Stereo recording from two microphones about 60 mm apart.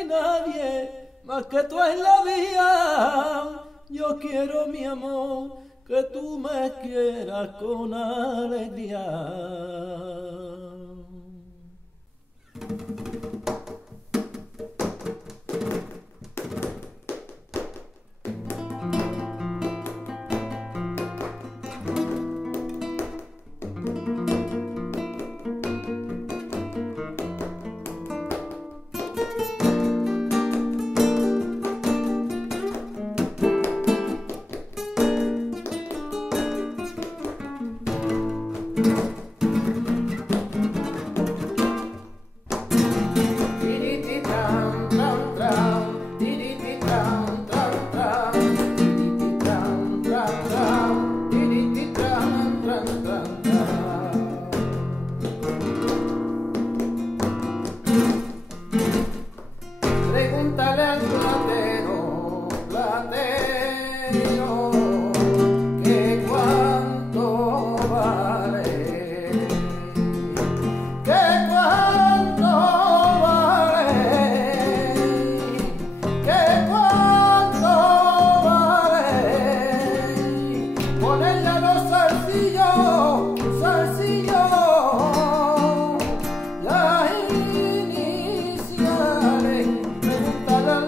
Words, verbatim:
nadie más que tú en la vida. Yo quiero, mi amor, que tú me quieras con alegría. Pregúntale al platero, platero, que cuánto vale, que cuánto vale, que cuánto vale, ponerle a los zarcillos, zarcillos, las iniciales.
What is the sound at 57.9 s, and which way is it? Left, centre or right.
Music, centre.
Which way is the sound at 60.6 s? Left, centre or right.
Left.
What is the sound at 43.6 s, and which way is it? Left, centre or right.
Music, left.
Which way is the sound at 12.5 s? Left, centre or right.
Centre.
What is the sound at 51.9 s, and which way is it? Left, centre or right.
Music, left.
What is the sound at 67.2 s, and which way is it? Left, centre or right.
Music, left.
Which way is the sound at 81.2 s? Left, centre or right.
Left.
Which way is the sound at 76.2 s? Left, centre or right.
Left.